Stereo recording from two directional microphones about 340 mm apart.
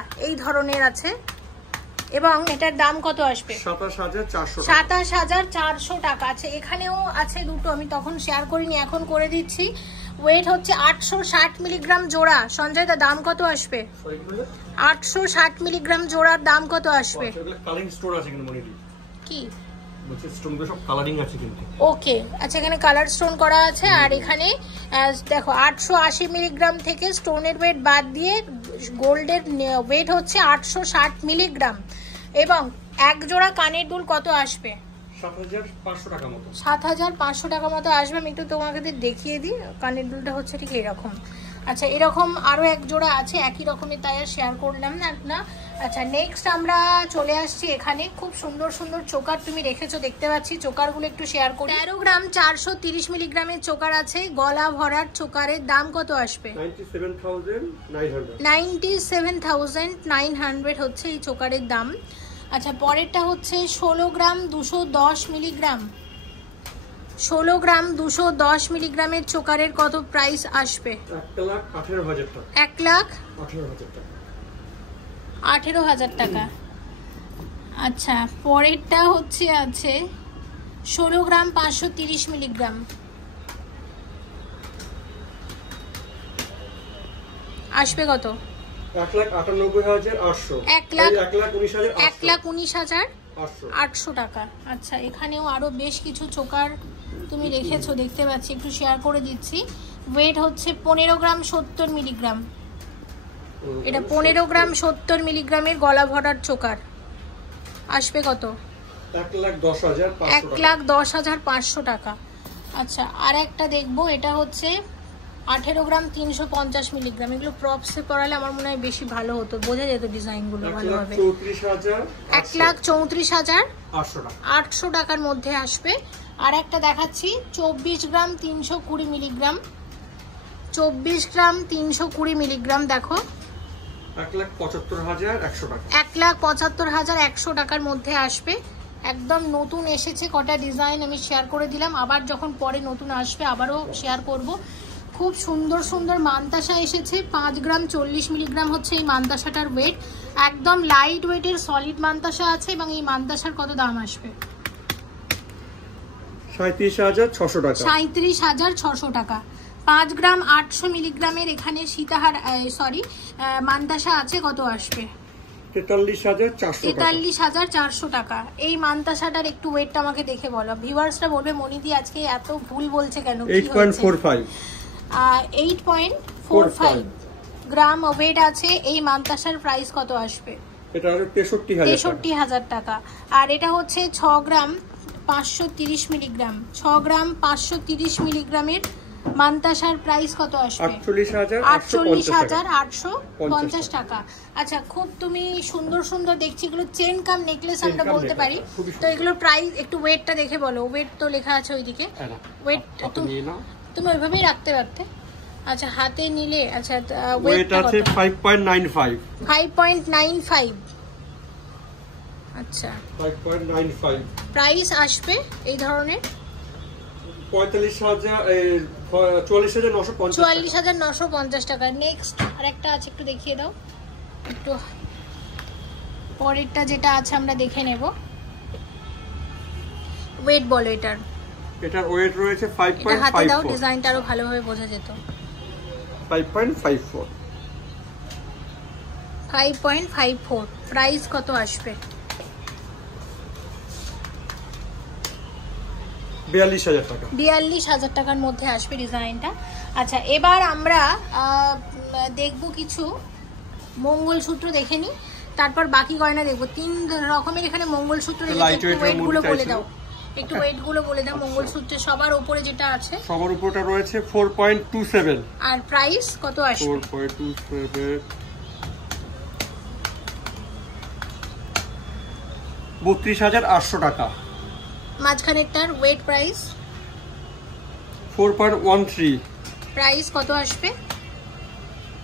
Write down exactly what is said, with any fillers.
এই ধরনের আছে এবং এটার দাম কত আসবে? সাতাশ হাজার চারশো সাতাশ হাজার চারশো টাকা আছে। এখানেও আছে দুটো, আমি তখন শেয়ার করিনি, এখন করে দিচ্ছি। ওয়েট হচ্ছে আটশো ষাট মিলিগ্রাম জোড়া। সঞ্জয় দা দাম কত আসবে? আটশো ষাট মিলিগ্রাম জোড়ার দাম কত আসবে? কি ওকে, আচ্ছা এখানে কালার স্টোন করা আছে। আর এখানে দেখো আটশো আশি মিলিগ্রাম থেকে স্টোনের ওয়েট বাদ দিয়ে গোল্ডের ওয়েট হচ্ছে আটশো ষাট মিলিগ্রাম। এবং এক জোড়া কানের দুল কত আসবে? সাত হাজার পাঁচশো টাকা মতো। সাত হাজার পাঁচশো টাকা মতো আসবে। আমি একটু তোমাকে দেখিয়ে দিই। কানের দুলটা হচ্ছে ঠিক এরকম। আচ্ছা এরকম আরো এক জোড়া আছে একই রকমের, তাই আর শেয়ার করলাম না না আচ্ছা নেক্সট আমরা চলে আসছি এখানে। খুব সুন্দর সুন্দর চোকার তুমি রেখেছো দেখতে পাচ্ছি, চোকারগুলো একটু শেয়ার করি। তেরো গ্রাম চারশো তিরিশ মিলিগ্রামের চোকার আছে, গলা ভরার চোকারের দাম কত আসবে? Ninety seven thousand nine hundred হচ্ছে এই চোকারের দাম। আচ্ছা পরেরটা হচ্ছে ষোলো গ্রাম দুশো দশ মিলিগ্রাম। ষোলো গ্রাম দুশো দশ মিলিগ্রামের চোকারের কত প্রাইস আসবে? এক লাখ আঠেরো হাজার টাকা। আচ্ছা পরেরটা হচ্ছে আছে ষোলো গ্রাম পাঁচশো তিরিশ মিলিগ্রাম। আসবে কত? এক লাখ আটানব্বই হাজার আটশো। এক লাখ এক লাখ উনিশ হাজার আটশো টাকা। আচ্ছা এখানেও আরো বেশ কিছু চোকার তুমি রেখেছো দেখতে পাচ্ছি, একটু শেয়ার করে দিচ্ছি। ওয়েট হচ্ছে পনেরো গ্রাম সত্তর মিলিগ্রাম। এটা পনেরো গ্রাম সত্তর মিলিগ্রামের গলা ভরার চোকার। আসবে কত? এক লাখ দশ হাজার পাঁচশো টাকা। আচ্ছা আর একটা দেখবো, এটা হচ্ছে আঠেরো গ্রাম তিনশো পঞ্চাশ মিলিগ্রাম। এগুলো প্রপসে পরালে আমার মনে হয় বেশি ভালো হতো, বোঝা যেত ডিজাইনগুলো ভালোভাবে। এক লাখ চৌত্রিশ হাজার আটশো টাকার মধ্যে আসবে। আর একটা দেখাচ্ছি চব্বিশ গ্রাম তিনশো কুড়ি মিলিগ্রাম। চব্বিশ গ্রাম তিনশো কুড়ি মিলিগ্রাম দেখো এক লাখ পঁচাত্তর হাজার একশো টাকা। এক লাখ পঁচাত্তর হাজার একশো টাকার মধ্যে আসবে। একদম নতুন এসেছে কটা ডিজাইন, আমি শেয়ার করে দিলাম। আবার যখন পরে নতুন আসবে আবারও শেয়ার করব। খুব সুন্দর সুন্দর মানতাসা এসেছে। পাঁচ গ্রাম চল্লিশ মিলিগ্রাম হচ্ছে এই মানতাসাটার ওয়েট। একদম লাইট ওয়েটের সলিড মানতাসা আছে। এবং এই মানতাসার কত দাম আসবে? সাঁইত্রিশ হাজার ছশো টাকা। সাঁইত্রিশ হাজার ছশো টাকা। পাঁচ গ্রাম আটশো মিলিগ্রামের এখানে সীতাহার সরি মানতাসা আছে, কত আসবে? তেতাল্লিশ হাজার চারশো। তেতাল্লিশ হাজার চারশো টাকা। এই মানতাসাটার একটু ওয়েটটা আমাকে দেখে বলো। ভিউয়ার্সরা বলবে মনিদি আজকে এত ভুল বলছে কেন? Eight point four five. Eight point four five gram wait আছে। এই মানতাসার প্রাইস কত আসবে? এটা তেষট্টি হাজার তেষট্টি হাজার টাকা। আর এটা হচ্ছে ছ গ্রাম পাঁচশো তিরিশ মিলিগ্রাম। ছ গ্রাম পাঁচশো তিরিশ মিলিগ্রামের মানতাসার প্রাইস কত আসবে? আটচল্লিশ হাজার আটশো পঞ্চাশ টাকা। আচ্ছা খুব তুমি সুন্দর সুন্দর দেখছি, এগুলো চেন কাম নেকলেস আমরা বলতে পারি। তো এগুলোর প্রাইস একটু ওয়েটটা দেখে বলো। ওয়েট তো লেখা আছে ওইদিকে, ওয়েট তুমি ওইভাবেই রাখতে পারতে। আচ্ছা হাতে নিলে। আচ্ছা ওয়েট আছে five point nine five. Five point nine five. আচ্ছা five point nine five price আসবে এই ধরনের পঁয়তাল্লিশ হাজার চুয়াল্লিশ হাজার নশো পঞ্চাশ। চুয়াল্লিশ হাজার নশো পঞ্চাশ টাকা। নেক্সট আরেকটা আছে, একটু দেখিয়ে দাও। একটু পরেরটা যেটা আছে আমরা দেখে নেব। ওয়েট বলো এটার। এটার ওয়েট রয়েছে ফাইভ পয়েন্ট ফাইভ ফোর। হাতে দাও, ডিজাইনটা আরো ভালোভাবে বোঝা যেত। Five point five four. Five point five four. Price কত আসবে? বিয়াল্লিশ হাজার টাকা। বিয়াল্লিশ হাজার টাকার মধ্যে আসবে ডিজাইনটা। আচ্ছা এবার আমরা দেখব কিছু মঙ্গলসূত্র দেখে নিই, তারপর বাকি গয়না দেখবো। তিন রকমের এখানে মঙ্গলসূত্র। ওয়েটগুলো বলে দাও, একটু ওয়েটগুলো বলে দাও। মঙ্গলসূত্রের সবার উপরে যেটা আছে, সবার উপরটা রয়েছে ফোর পয়েন্ট টু সেভেন। আর প্রাইস কত আসবে? ফোর পয়েন্ট টু সেভেন বত্রিশ হাজার আটশো টাকা। মাঝখানেরটার wait price four point one three. Price কত আসবে?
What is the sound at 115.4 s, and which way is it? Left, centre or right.
A woman's voice, centre.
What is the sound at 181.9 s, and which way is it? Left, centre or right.
A woman's voice, centre.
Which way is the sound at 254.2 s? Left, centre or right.
Centre.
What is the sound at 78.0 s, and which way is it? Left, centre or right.
A woman's voice, centre.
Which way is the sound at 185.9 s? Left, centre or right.
Centre.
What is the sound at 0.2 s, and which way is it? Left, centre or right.
A woman's voice, centre.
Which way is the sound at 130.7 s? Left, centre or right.
Centre.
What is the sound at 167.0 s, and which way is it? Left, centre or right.
A woman's voice, centre.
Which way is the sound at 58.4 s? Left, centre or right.
Centre.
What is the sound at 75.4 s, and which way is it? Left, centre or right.
A woman's voice, centre.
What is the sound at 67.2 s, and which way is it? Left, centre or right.
A woman's voice, centre.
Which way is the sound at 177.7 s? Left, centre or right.
Centre.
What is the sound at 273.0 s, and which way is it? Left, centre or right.
Speech, centre.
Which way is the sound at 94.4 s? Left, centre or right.
Left.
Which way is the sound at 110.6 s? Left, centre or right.
Centre.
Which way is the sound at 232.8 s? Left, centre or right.
Centre.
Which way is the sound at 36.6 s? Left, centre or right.
Centre.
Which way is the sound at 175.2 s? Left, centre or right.
Centre.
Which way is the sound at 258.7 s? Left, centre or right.
Centre.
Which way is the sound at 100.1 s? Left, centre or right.
Centre.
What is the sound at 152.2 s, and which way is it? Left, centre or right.
A woman's voice, left.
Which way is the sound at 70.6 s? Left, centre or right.
Centre.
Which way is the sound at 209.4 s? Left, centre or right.
Centre.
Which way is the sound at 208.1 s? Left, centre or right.
Centre.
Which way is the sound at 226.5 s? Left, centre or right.
Centre.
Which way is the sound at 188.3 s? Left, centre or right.
Centre.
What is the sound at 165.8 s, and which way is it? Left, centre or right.
Speech, centre.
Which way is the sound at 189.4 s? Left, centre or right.
Centre.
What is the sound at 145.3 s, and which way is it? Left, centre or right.
A woman's voice, centre.